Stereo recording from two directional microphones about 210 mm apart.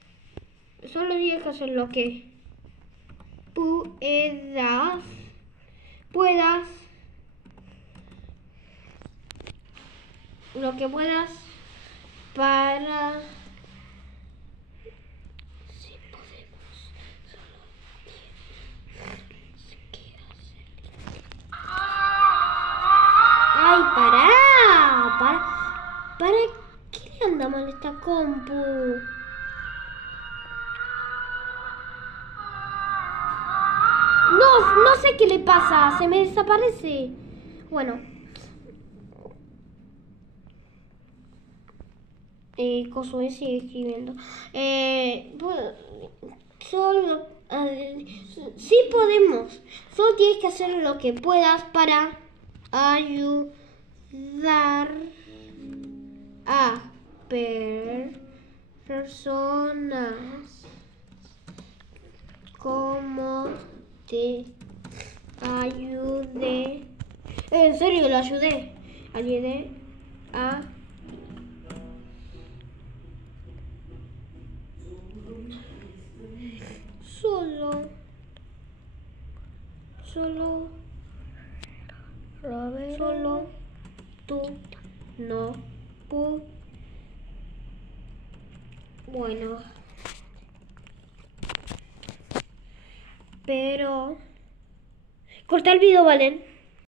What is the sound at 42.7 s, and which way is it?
Speech, 30° right (ahead or behind).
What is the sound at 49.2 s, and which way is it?
Speech, 35° right (ahead or behind).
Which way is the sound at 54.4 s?
50° right (ahead or behind).